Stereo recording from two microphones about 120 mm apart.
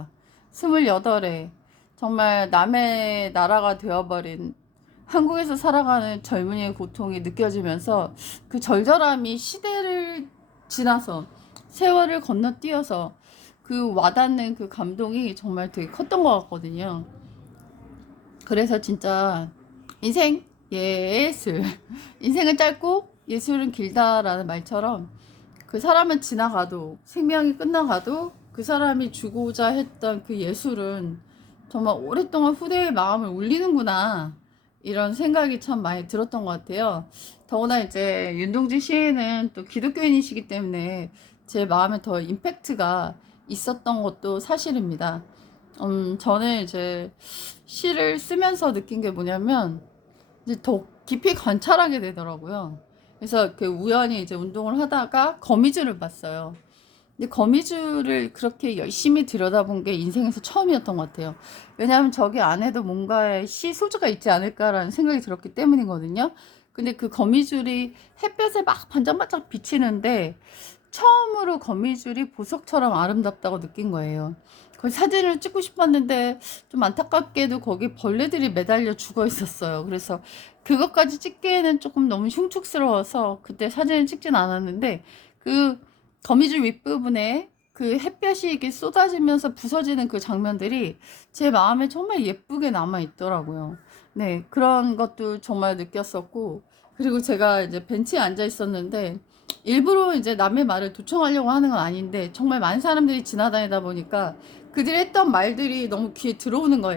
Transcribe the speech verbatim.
스물여덟에 정말 남의 나라가 되어버린 한국에서 살아가는 젊은이의 고통이 느껴지면서 그 절절함이 시대를 지나서 세월을 건너뛰어서 그 와닿는 그 감동이 정말 되게 컸던 것 같거든요. 그래서 진짜 인생 예술, 인생은 짧고 예술은 길다라는 말처럼 그 사람은 지나가도 생명이 끝나가도 그 사람이 주고자 했던 그 예술은 정말 오랫동안 후대의 마음을 울리는구나, 이런 생각이 참 많이 들었던 것 같아요. 더구나 이제 윤동진 시인은 또 기독교인이시기 때문에 제 마음에 더 임팩트가 있었던 것도 사실입니다. 음, 저는 이제 시를 쓰면서 느낀 게 뭐냐면 이제 더 깊이 관찰하게 되더라고요. 그래서 그 우연히 이제 운동을 하다가 거미줄을 봤어요. 근데 거미줄을 그렇게 열심히 들여다본 게 인생에서 처음이었던 것 같아요. 왜냐하면 저기 안에도 뭔가의 시 소주가 있지 않을까라는 생각이 들었기 때문이거든요. 근데 그 거미줄이 햇볕에 막 반짝반짝 비치는데 처음으로 거미줄이 보석처럼 아름답다고 느낀 거예요. 거기 사진을 찍고 싶었는데 좀 안타깝게도 거기 벌레들이 매달려 죽어 있었어요. 그래서 그것까지 찍기에는 조금 너무 흉측스러워서 그때 사진을 찍진 않았는데, 그 거미줄 윗부분에 그 햇볕이 이렇게 쏟아지면서 부서지는 그 장면들이 제 마음에 정말 예쁘게 남아 있더라고요. 네, 그런 것도 정말 느꼈었고, 그리고 제가 이제 벤치에 앉아 있었는데 일부러 이제 남의 말을 도청하려고 하는 건 아닌데 정말 많은 사람들이 지나다니다 보니까 그들이 했던 말들이 너무 귀에 들어오는 거예요.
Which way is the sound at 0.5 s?
50° left (ahead or behind).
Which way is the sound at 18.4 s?
55° left (ahead or behind).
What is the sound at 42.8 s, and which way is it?
A woman's voice, 45° left (ahead or behind).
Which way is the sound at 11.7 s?
55° left (ahead or behind).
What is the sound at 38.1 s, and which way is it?
Speech, 65° left (ahead or behind).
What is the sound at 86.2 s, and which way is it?
A woman's voice, 55° left (ahead or behind).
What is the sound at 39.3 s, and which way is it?
A woman's voice, 55° left (ahead or behind).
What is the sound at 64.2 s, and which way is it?
A woman's voice, 40° left (ahead or behind).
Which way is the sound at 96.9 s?
35° left (ahead or behind).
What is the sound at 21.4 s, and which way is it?
A woman's voice, 45° left (ahead or behind).